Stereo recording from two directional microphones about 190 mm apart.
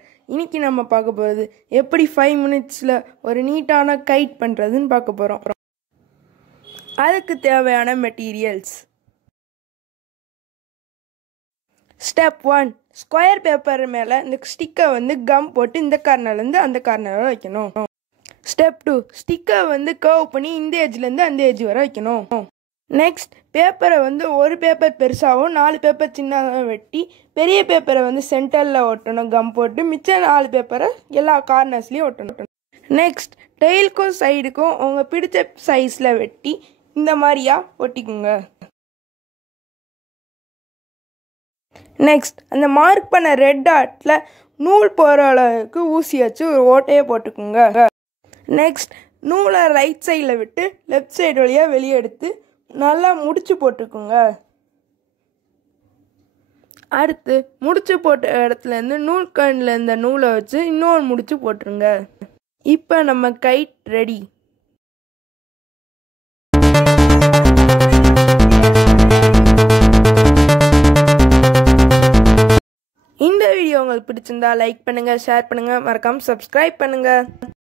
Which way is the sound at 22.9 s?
45° right (ahead or behind).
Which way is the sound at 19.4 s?
40° right (ahead or behind).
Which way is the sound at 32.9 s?
45° right (ahead or behind).